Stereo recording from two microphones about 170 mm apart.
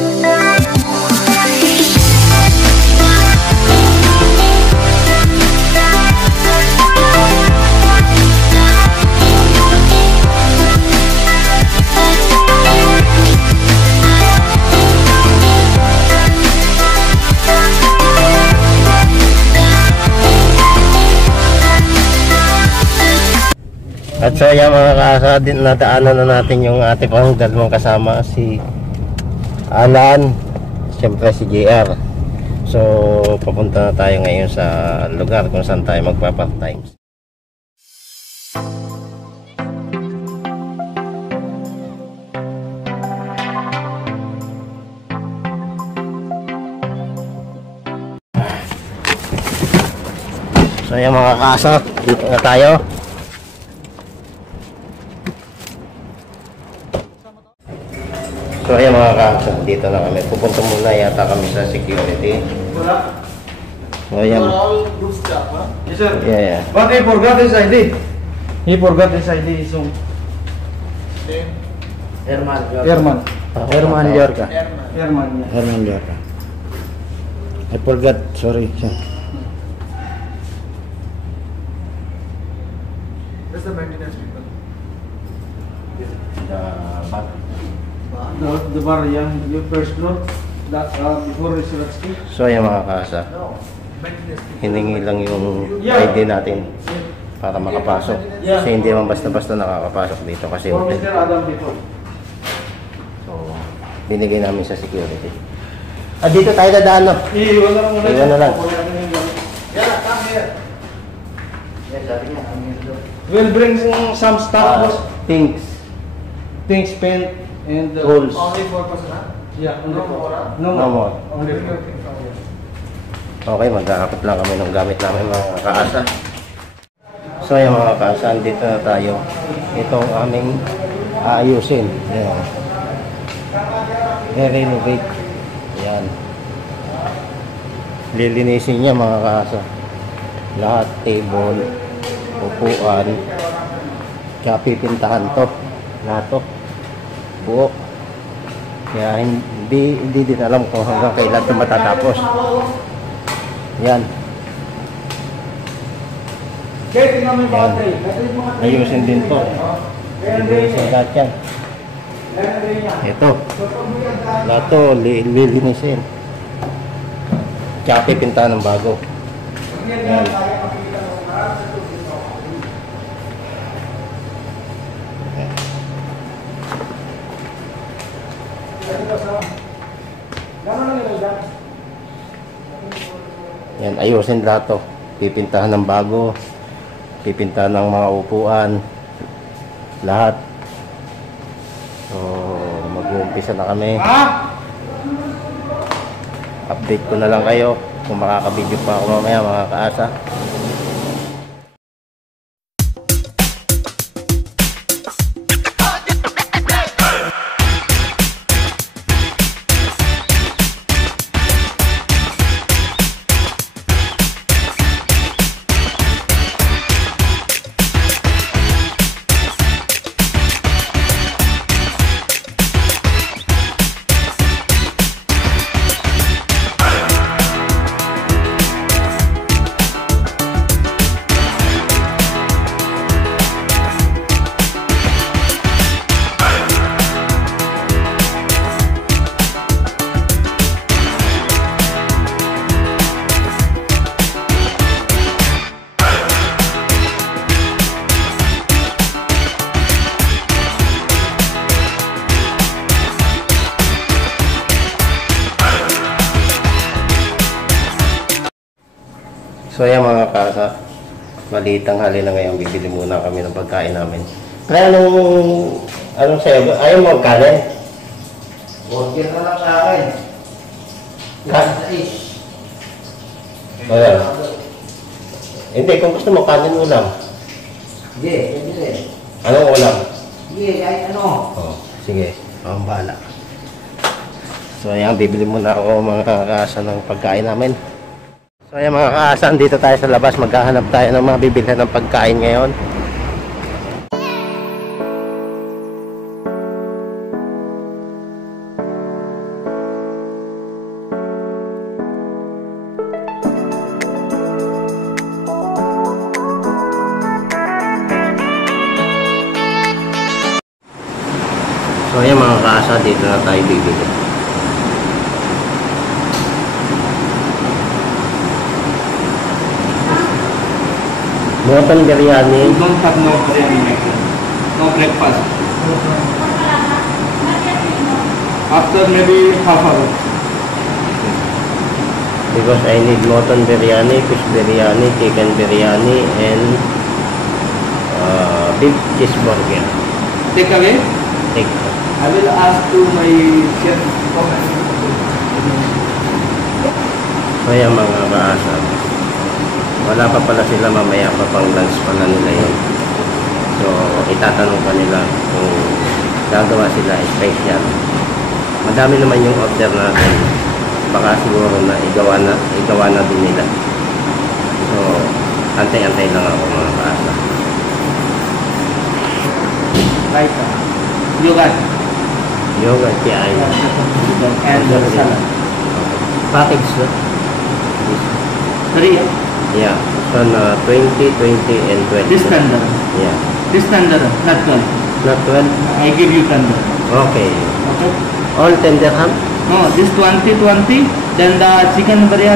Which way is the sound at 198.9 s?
10° right (ahead or behind).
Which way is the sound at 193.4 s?
15° right (ahead or behind).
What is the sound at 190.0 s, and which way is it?
Speech, 15° right (ahead or behind).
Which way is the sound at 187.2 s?
15° right (ahead or behind).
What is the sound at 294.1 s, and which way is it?
Music, centre (ahead or behind).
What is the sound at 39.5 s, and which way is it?
Music, centre (ahead or behind).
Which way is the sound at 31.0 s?
5° right (ahead or behind).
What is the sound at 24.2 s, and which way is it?
A man's voice, 10° left (ahead or behind).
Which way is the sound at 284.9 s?
Centre (ahead or behind).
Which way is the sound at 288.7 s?
Centre (ahead or behind).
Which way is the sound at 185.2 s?
25° right (ahead or behind).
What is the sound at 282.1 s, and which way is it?
Speech, 20° left (ahead or behind).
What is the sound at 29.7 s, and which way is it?
A man's voice, 15° left (ahead or behind).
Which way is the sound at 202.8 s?
Centre (ahead or behind).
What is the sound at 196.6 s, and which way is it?
Speech, 10° right (ahead or behind).